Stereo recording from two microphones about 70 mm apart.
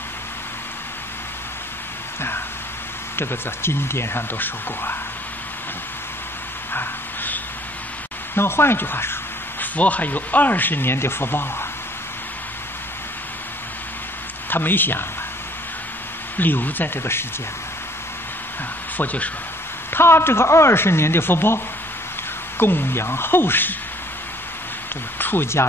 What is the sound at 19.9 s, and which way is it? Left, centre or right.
A man's voice, left.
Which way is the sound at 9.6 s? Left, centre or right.
Left.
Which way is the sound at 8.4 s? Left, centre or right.
Left.